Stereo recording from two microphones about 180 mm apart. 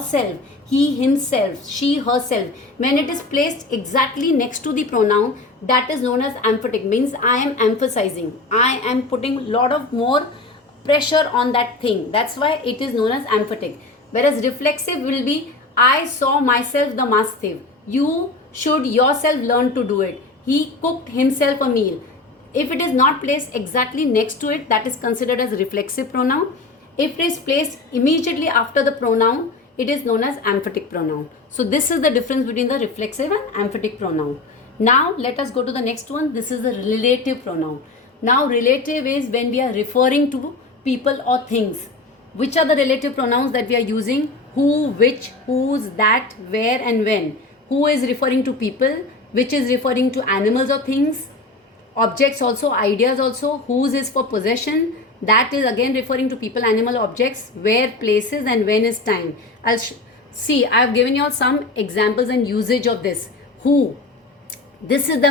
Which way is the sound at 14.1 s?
45° left (ahead or behind).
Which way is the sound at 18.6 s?
45° left (ahead or behind).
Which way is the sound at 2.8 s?
45° left (ahead or behind).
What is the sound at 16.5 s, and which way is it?
A woman's voice, 45° left (ahead or behind).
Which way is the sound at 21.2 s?
45° left (ahead or behind).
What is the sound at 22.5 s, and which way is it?
A woman's voice, 45° left (ahead or behind).